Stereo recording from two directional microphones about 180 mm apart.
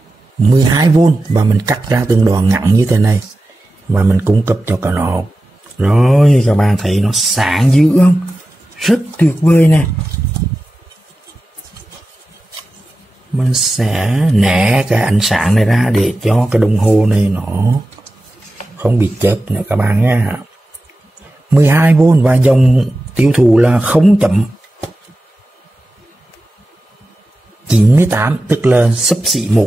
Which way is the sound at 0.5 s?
20° right (ahead or behind).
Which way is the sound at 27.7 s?
10° right (ahead or behind).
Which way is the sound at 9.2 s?
10° left (ahead or behind).